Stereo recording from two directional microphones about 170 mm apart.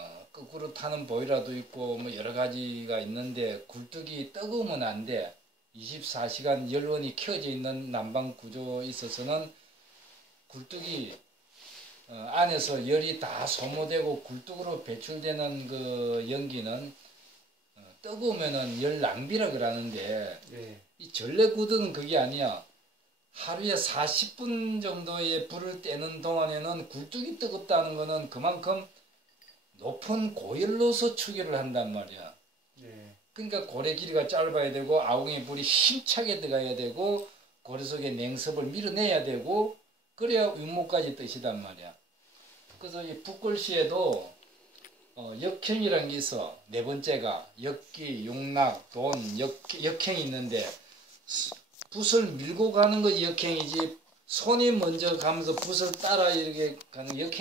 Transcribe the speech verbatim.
어, 거꾸로 타는 보일러도 있고 뭐 여러 가지가 있는데 굴뚝이 뜨거우면 안 돼. 이십사 시간 열원이 켜져 있는 난방 구조에 있어서는 굴뚝이 어, 안에서 열이 다 소모되고 굴뚝으로 배출되는 그 연기는 어, 뜨거우면은 열 낭비라 그러는데 네. 이 전래구든 그게 아니야. 하루에 사십 분 정도의 불을 떼는 동안에는 굴뚝이 뜨겁다는 거는 그만큼 높은 고열로서 추계를 한단 말이야. 네. 그러니까 고래 길이가 짧아야 되고 아웅의 불이 힘차게 들어가야 되고 고래 속에 냉섭을 밀어내야 되고 그래야 윤목까지 뜨시단 말이야. 그래서 이 붓글씨에도 어, 역행이라는 게 있어. 네 번째가 역기, 용락, 돈, 역, 역행이 있는데 붓을 밀고 가는 것이 역행이지 손이 먼저 가면서 붓을 따라 이렇게 가는 역행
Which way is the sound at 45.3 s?
30° right (ahead or behind).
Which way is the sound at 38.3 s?
35° right (ahead or behind).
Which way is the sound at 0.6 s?
30° right (ahead or behind).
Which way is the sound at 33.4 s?
35° right (ahead or behind).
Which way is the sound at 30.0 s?
35° right (ahead or behind).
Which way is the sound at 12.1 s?
35° right (ahead or behind).